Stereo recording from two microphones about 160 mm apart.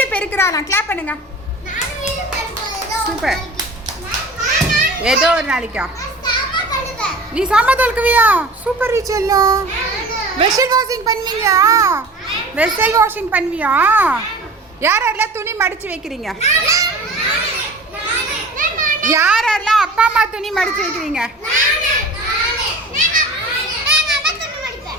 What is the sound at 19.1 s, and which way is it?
A child's voice, 15° right (ahead or behind).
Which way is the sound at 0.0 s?
10° left (ahead or behind).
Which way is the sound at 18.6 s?
55° right (ahead or behind).